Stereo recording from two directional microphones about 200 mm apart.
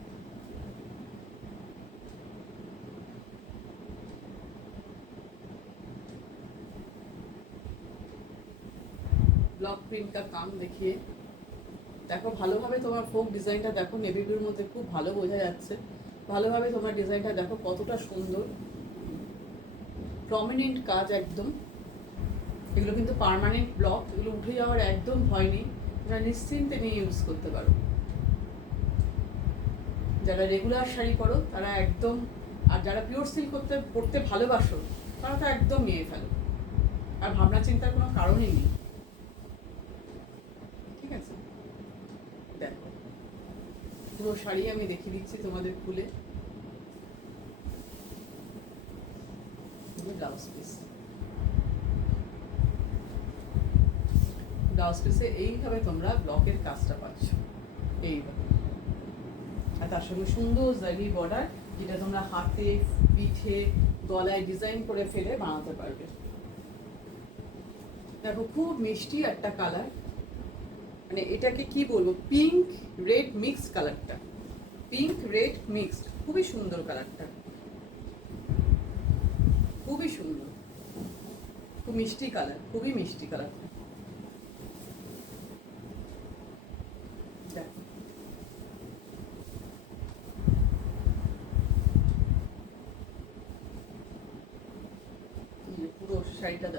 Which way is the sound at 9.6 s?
15° left (ahead or behind).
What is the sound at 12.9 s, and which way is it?
A woman's voice, 20° left (ahead or behind).